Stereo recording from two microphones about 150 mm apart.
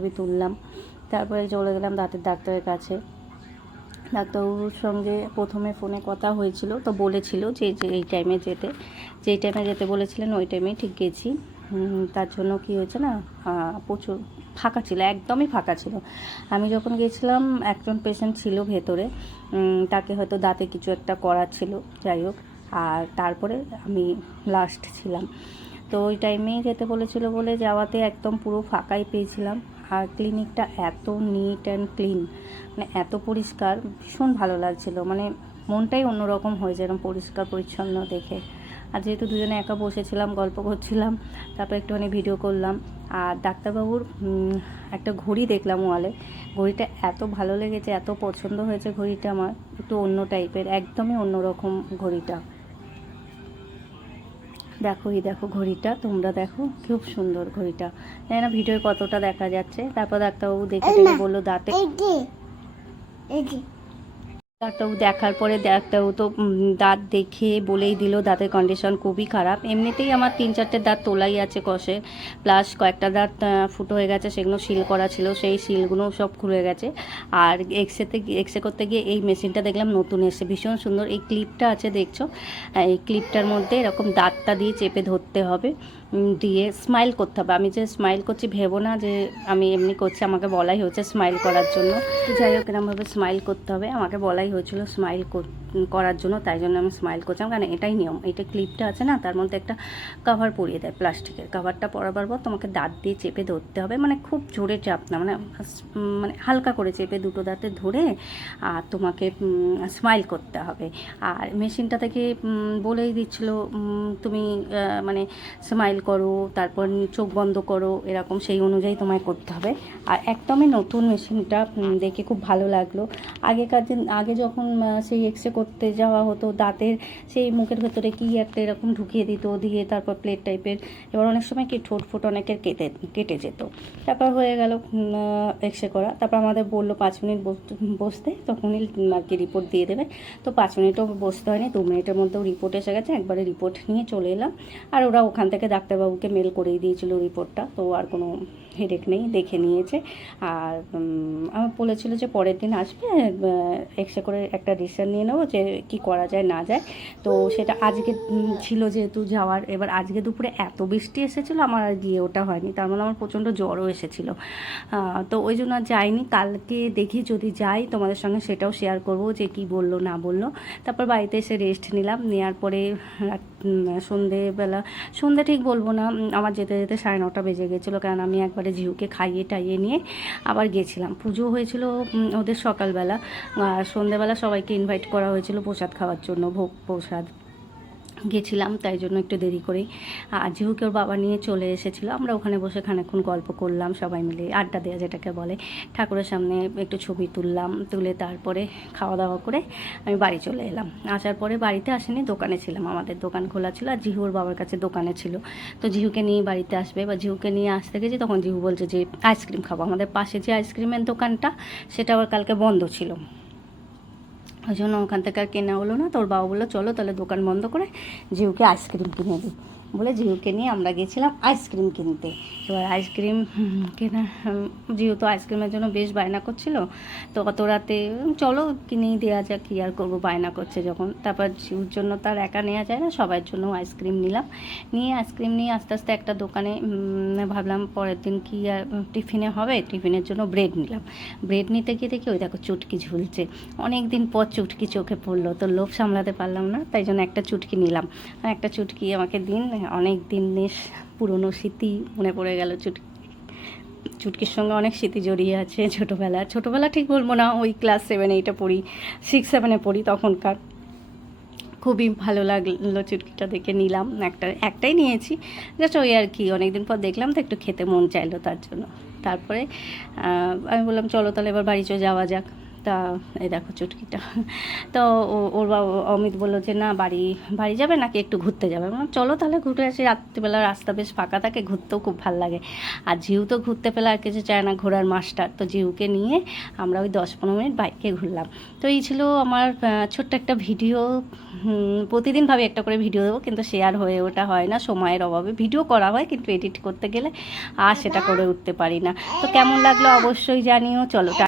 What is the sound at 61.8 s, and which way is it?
A child's voice, 25° right (ahead or behind).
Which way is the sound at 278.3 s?
5° right (ahead or behind).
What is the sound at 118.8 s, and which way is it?
A woman's voice, 15° right (ahead or behind).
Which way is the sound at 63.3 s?
10° right (ahead or behind).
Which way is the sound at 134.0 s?
10° left (ahead or behind).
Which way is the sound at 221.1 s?
25° right (ahead or behind).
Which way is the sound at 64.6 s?
5° right (ahead or behind).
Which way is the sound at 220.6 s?
10° right (ahead or behind).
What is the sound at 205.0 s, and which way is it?
A woman's voice, centre (ahead or behind).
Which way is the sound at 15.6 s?
20° right (ahead or behind).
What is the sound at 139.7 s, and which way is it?
Speech, centre (ahead or behind).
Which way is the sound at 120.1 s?
Centre (ahead or behind).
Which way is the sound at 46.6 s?
15° right (ahead or behind).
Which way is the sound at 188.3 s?
5° right (ahead or behind).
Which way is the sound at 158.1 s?
20° right (ahead or behind).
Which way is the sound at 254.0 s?
10° right (ahead or behind).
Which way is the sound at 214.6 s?
Centre (ahead or behind).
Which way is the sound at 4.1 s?
15° right (ahead or behind).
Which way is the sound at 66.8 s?
Centre (ahead or behind).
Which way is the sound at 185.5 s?
15° right (ahead or behind).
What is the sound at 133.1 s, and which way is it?
A woman's voice, 50° left (ahead or behind).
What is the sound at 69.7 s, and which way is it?
A woman's voice, centre (ahead or behind).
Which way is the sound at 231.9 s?
15° right (ahead or behind).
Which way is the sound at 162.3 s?
25° right (ahead or behind).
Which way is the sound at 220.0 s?
20° right (ahead or behind).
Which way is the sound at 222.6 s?
Centre (ahead or behind).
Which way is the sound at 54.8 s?
15° right (ahead or behind).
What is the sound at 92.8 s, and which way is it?
A woman's voice, 5° right (ahead or behind).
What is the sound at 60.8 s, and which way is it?
A woman's voice, 15° right (ahead or behind).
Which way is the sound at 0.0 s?
20° right (ahead or behind).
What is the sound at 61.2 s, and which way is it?
A woman's voice, 5° right (ahead or behind).